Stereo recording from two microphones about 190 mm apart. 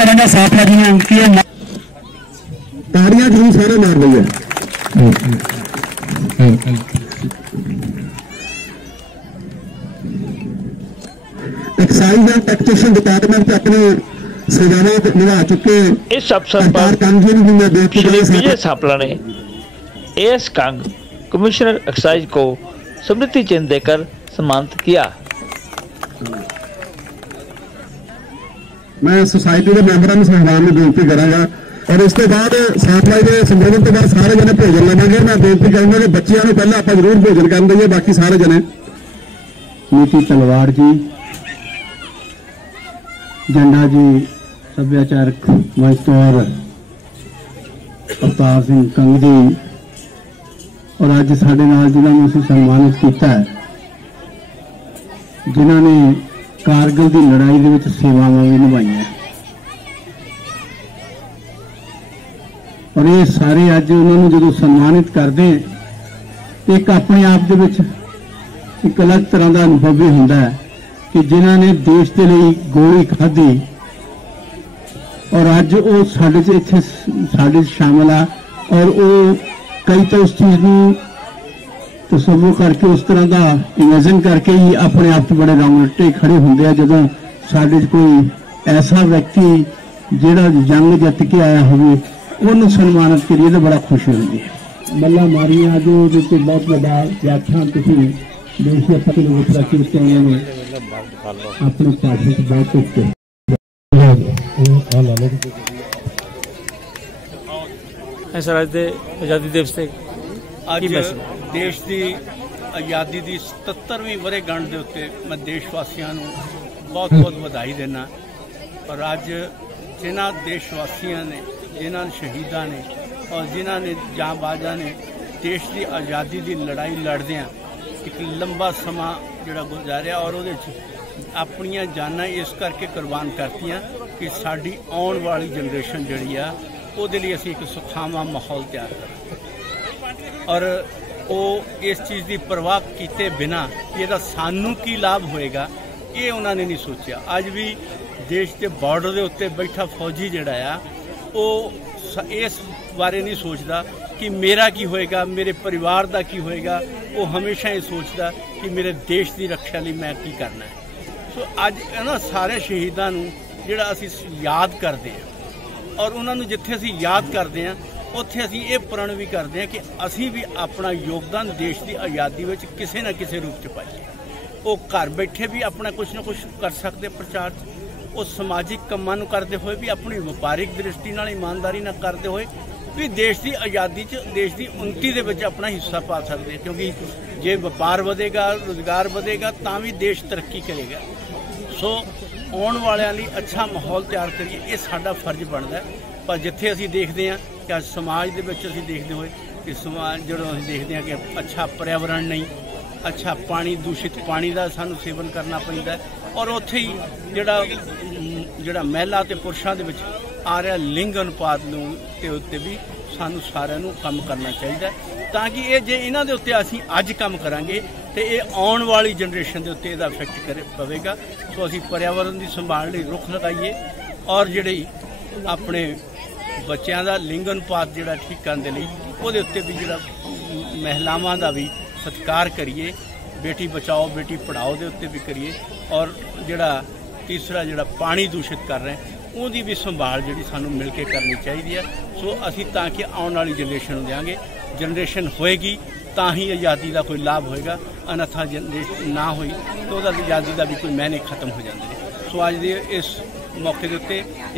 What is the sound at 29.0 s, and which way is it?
A man's voice, 55° right (ahead or behind).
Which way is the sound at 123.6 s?
5° right (ahead or behind).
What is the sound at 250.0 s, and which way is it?
A man's voice, centre (ahead or behind).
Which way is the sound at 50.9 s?
20° right (ahead or behind).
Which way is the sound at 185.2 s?
Centre (ahead or behind).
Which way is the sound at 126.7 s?
Centre (ahead or behind).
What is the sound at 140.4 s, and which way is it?
A man's voice, 5° right (ahead or behind).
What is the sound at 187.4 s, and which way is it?
A man's voice, 5° right (ahead or behind).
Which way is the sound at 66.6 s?
30° right (ahead or behind).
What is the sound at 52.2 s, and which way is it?
A man's voice, 40° right (ahead or behind).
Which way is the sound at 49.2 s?
20° right (ahead or behind).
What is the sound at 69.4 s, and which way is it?
A man's voice, 35° right (ahead or behind).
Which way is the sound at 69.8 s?
20° right (ahead or behind).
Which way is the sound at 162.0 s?
Centre (ahead or behind).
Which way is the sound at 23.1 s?
Centre (ahead or behind).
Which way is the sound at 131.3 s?
5° right (ahead or behind).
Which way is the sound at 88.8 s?
35° right (ahead or behind).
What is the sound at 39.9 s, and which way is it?
A man's voice, 25° right (ahead or behind).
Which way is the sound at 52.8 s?
25° right (ahead or behind).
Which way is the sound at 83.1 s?
35° right (ahead or behind).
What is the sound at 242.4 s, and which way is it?
A man's voice, centre (ahead or behind).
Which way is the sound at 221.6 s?
Centre (ahead or behind).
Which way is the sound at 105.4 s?
50° left (ahead or behind).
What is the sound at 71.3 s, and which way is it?
A man's voice, 30° right (ahead or behind).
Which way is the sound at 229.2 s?
5° right (ahead or behind).